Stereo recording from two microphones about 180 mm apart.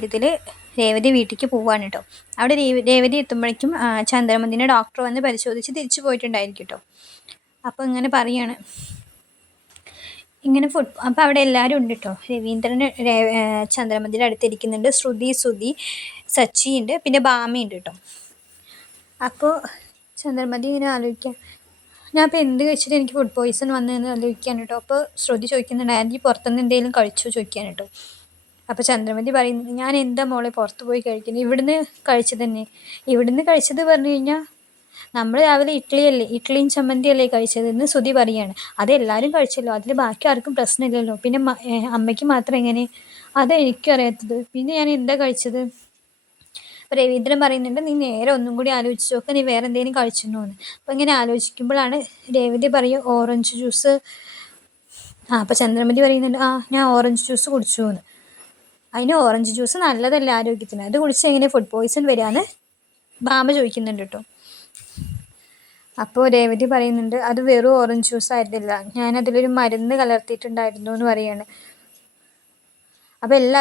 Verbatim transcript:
ഇതിൽ രേവതി വീട്ടിലേക്ക് പോവാണ് കേട്ടോ. അവിടെ രേവതി എത്തുമ്പോഴേക്കും ചന്ദ്രമതിനെ ഡോക്ടർ വന്ന് പരിശോധിച്ച് തിരിച്ചു പോയിട്ടുണ്ടായിരിക്കും കേട്ടോ. അപ്പോൾ ഇങ്ങനെ പറയാണ്, ഇങ്ങനെ ഫുഡ് അപ്പോൾ അവിടെ എല്ലാവരും ഉണ്ട് കേട്ടോ. രവീന്ദ്രൻ ചന്ദ്രമതിയുടെ അടുത്തിരിക്കുന്നുണ്ട്, ശ്രുതി ശ്രുതി സച്ചി ഉണ്ട്, പിന്നെ ഭാമയുണ്ട് കേട്ടോ. അപ്പോൾ ചന്ദ്രമതി ഇങ്ങനെ ആലോചിക്കാം, ഞാൻ അപ്പോൾ എന്ത് കഴിച്ചിട്ട് എനിക്ക് ഫുഡ് പോയിസൺ വന്നതെന്ന് ആലോചിക്കാൻ കേട്ടോ. അപ്പോൾ ശ്രുതി ചോദിക്കുന്നുണ്ട്, ആൻറ്റി പുറത്തുനിന്ന് എന്തെങ്കിലും കഴിച്ചു ചോദിക്കാൻ കേട്ടോ. അപ്പോൾ ചന്ദ്രമതി പറയുന്നത്, ഞാൻ എന്താ മോളെ പുറത്ത് പോയി കഴിക്കുന്നത്, ഇവിടുന്ന് കഴിച്ചത് തന്നെ. ഇവിടുന്ന് കഴിച്ചത് പറഞ്ഞു കഴിഞ്ഞാൽ നമ്മൾ രാവിലെ ഇഡ്ഡലിയല്ലേ ഇഡ്ഡലിയും ചമ്മന്തിയല്ലേ കഴിച്ചതെന്ന് ശ്രുതി പറയുകയാണ്. അതെല്ലാവരും കഴിച്ചല്ലോ, അതിൽ ബാക്കി ആർക്കും പ്രശ്നമില്ലല്ലോ, പിന്നെ അമ്മയ്ക്ക് മാത്രം എങ്ങനെ, അതാ എനിക്കും അറിയാത്തത്, പിന്നെ ഞാൻ എന്താ കഴിച്ചത്. അപ്പോൾ രവീന്ദ്രൻ പറയുന്നുണ്ട്, നീ നേരെ ഒന്നും കൂടി ആലോചിച്ച് നോക്കുക, നീ വേറെ എന്തെങ്കിലും കഴിച്ചിരുന്നോ എന്ന്. അപ്പോൾ ഇങ്ങനെ ആലോചിക്കുമ്പോഴാണ് രേവതി പറയും ഓറഞ്ച് ജ്യൂസ്. ആ അപ്പോൾ ചന്ദ്രമതി പറയുന്നുണ്ട്, ആ ഞാൻ ഓറഞ്ച് ജ്യൂസ് കുടിച്ചു എന്ന്. അതിന് ഓറഞ്ച് ജ്യൂസ് നല്ലതല്ല ആരോഗ്യത്തിന്, അത് കുടിച്ച് എങ്ങനെ ഫുഡ് പോയിസൺ വരികയെന്ന് ഭാമ ചോദിക്കുന്നുണ്ട് കേട്ടോ. അപ്പോൾ രേവതി പറയുന്നുണ്ട്, അത് വെറും ഓറഞ്ച് ജ്യൂസ് ആയിരുന്നില്ല, ഞാനതിലൊരു മരുന്ന് കലർത്തിയിട്ടുണ്ടായിരുന്നു എന്ന് പറയാണ്. അപ്പോൾ എല്ലാ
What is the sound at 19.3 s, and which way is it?
A woman's voice, 5° right (ahead or behind).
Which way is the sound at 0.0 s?
5° left (ahead or behind).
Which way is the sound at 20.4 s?
15° left (ahead or behind).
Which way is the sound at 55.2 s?
20° left (ahead or behind).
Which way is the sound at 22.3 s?
25° left (ahead or behind).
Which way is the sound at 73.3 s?
15° left (ahead or behind).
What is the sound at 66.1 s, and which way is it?
A woman's voice, 25° left (ahead or behind).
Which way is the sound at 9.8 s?
5° right (ahead or behind).